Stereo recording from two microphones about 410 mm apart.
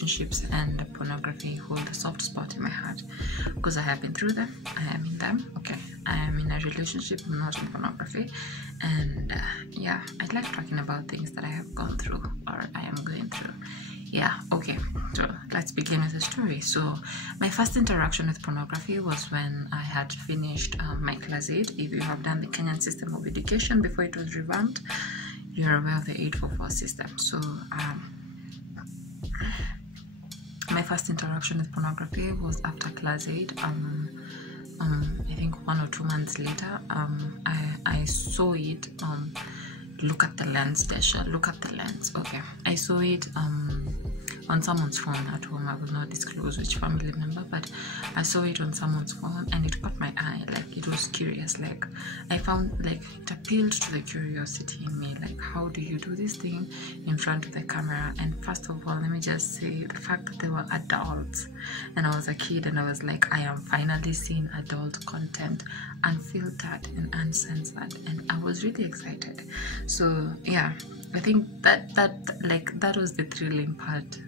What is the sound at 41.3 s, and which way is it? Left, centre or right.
Speech, right.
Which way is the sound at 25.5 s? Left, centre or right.
Right.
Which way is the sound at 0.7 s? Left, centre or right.
Right.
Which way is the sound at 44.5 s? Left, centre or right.
Right.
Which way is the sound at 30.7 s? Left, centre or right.
Right.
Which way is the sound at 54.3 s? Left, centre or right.
Right.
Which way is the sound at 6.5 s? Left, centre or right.
Right.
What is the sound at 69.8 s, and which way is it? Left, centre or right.
A woman's voice, right.